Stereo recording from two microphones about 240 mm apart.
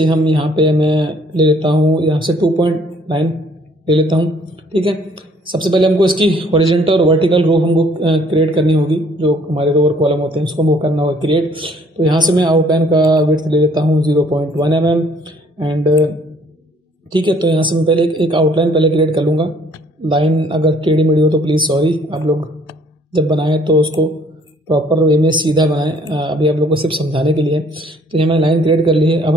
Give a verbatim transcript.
हम यहाँ पे मैं ले लेता हूँ यहाँ से टू पॉइंट नाइन ले लेता हूँ, ठीक है। सबसे पहले हमको इसकी हॉरिजॉन्टल और वर्टिकल रो हमको क्रिएट करनी होगी, जो हमारे रो और कॉलम होते हैं उसको हमको करना होगा क्रिएट। तो यहाँ से मैं आउटलाइन का विड्थ ले लेता हूँ zero point one M M and ठीक है। तो यहाँ से मैं पहले एक आउटलाइन पहले क्रिएट कर लूँगा। लाइन अगर टेढ़ी मेढ़ी हो तो प्लीज़ सॉरी, आप लोग जब बनाएं तो उसको प्रॉपर वे में सीधा बनाएं, अभी आप लोग को सिर्फ समझाने के लिए। तो ये मैंने लाइन क्रिएट कर ली है। अब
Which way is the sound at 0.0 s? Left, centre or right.
Right.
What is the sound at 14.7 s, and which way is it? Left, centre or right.
Mantra, centre.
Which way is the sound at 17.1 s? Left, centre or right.
Centre.